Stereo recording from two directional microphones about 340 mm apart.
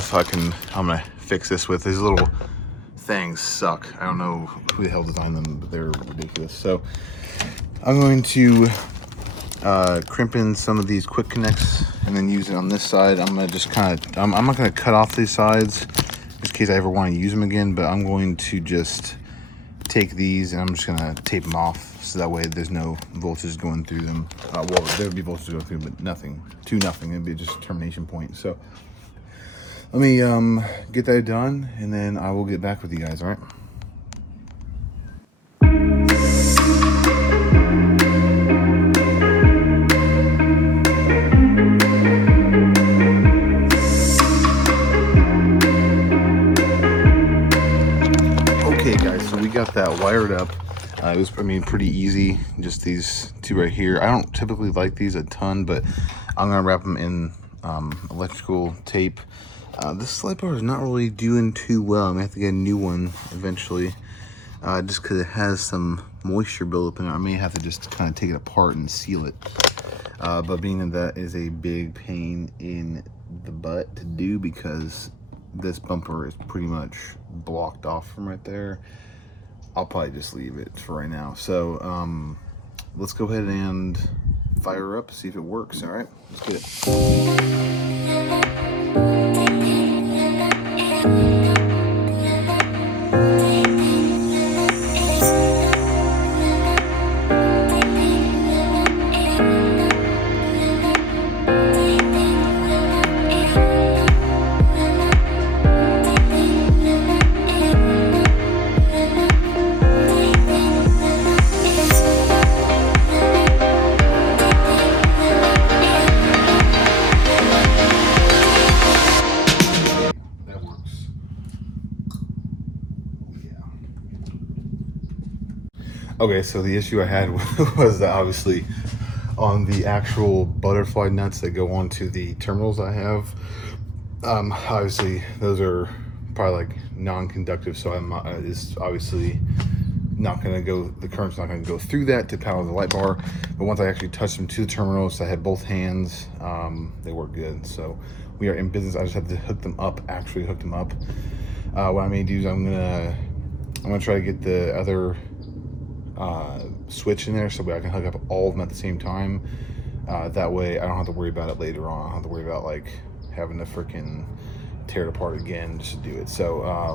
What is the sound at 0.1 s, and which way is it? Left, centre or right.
Speech, centre.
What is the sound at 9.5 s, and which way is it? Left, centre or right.
Speech, centre.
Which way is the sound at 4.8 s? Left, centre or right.
Left.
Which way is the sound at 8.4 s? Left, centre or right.
Left.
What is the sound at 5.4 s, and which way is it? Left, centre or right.
Speech, centre.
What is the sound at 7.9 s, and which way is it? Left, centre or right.
Speech, centre.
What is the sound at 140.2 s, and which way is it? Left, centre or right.
Speech, centre.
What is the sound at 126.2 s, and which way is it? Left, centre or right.
Speech, centre.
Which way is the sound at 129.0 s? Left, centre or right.
Centre.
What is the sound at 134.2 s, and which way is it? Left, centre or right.
Speech, centre.